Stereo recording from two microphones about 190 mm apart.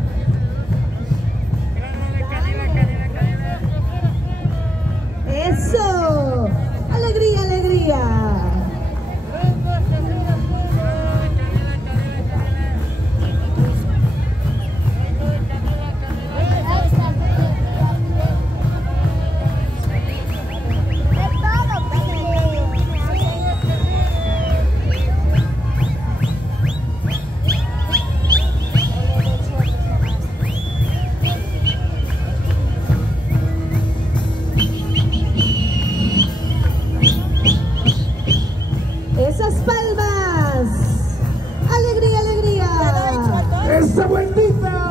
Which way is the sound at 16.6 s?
25° right (ahead or behind).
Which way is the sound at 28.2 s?
20° right (ahead or behind).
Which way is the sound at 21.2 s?
15° right (ahead or behind).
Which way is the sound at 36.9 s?
20° right (ahead or behind).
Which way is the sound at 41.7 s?
20° right (ahead or behind).